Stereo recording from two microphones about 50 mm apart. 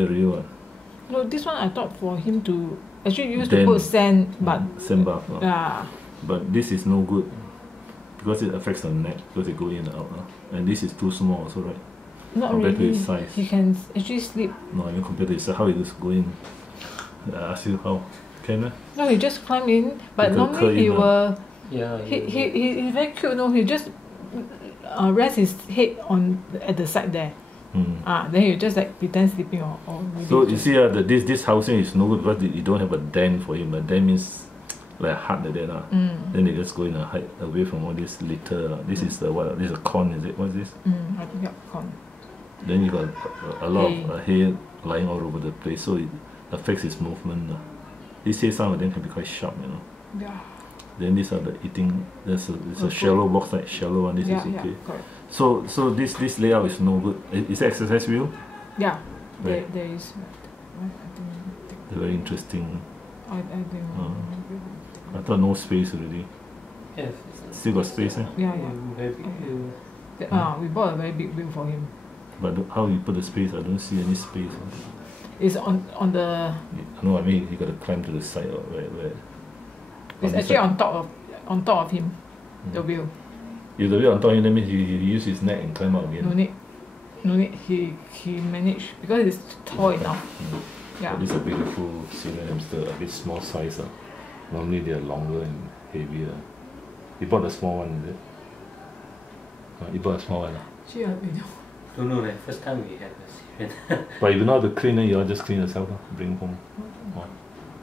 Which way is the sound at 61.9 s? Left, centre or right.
Right.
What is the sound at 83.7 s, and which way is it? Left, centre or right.
A man's voice, right.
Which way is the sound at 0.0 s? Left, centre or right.
Right.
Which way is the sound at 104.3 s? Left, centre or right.
Centre.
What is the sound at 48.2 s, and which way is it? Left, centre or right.
Speech, right.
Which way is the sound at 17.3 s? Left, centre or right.
Right.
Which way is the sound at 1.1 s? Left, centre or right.
Left.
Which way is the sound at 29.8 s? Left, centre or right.
Right.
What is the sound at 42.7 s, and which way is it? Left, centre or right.
Speech, right.